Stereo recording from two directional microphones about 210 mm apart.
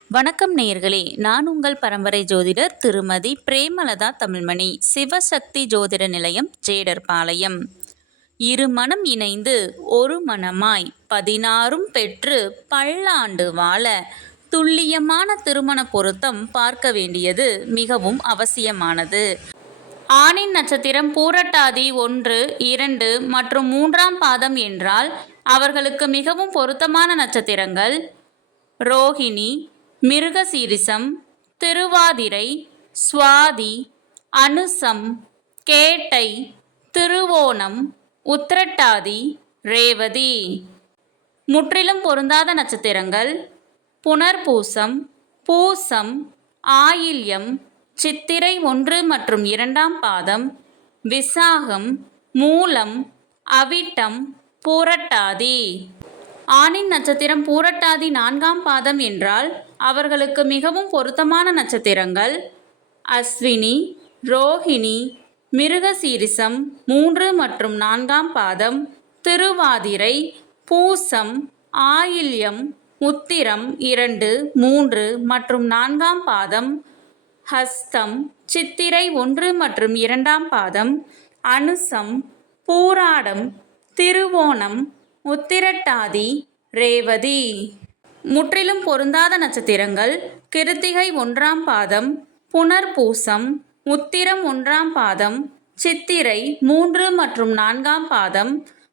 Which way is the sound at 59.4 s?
40° right (ahead or behind).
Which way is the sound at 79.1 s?
40° right (ahead or behind).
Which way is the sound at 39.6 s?
50° right (ahead or behind).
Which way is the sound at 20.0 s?
50° right (ahead or behind).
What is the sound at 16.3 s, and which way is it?
A woman's voice, 35° right (ahead or behind).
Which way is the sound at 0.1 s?
50° right (ahead or behind).